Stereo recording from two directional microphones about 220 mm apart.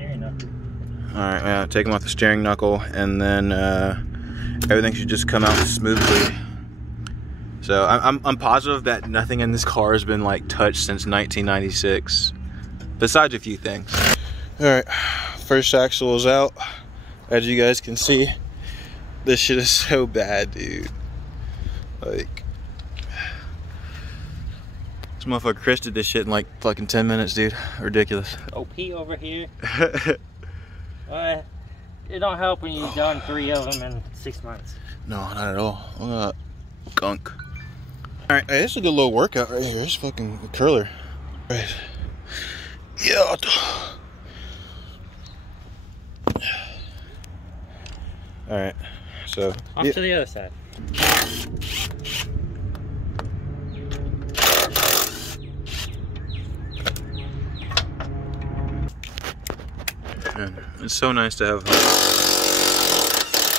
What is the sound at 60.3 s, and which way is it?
Speech, centre (ahead or behind).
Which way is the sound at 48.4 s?
5° right (ahead or behind).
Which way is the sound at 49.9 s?
40° left (ahead or behind).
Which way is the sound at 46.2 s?
30° right (ahead or behind).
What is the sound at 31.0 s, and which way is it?
Speech, 25° right (ahead or behind).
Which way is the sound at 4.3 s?
10° left (ahead or behind).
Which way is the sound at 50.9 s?
Centre (ahead or behind).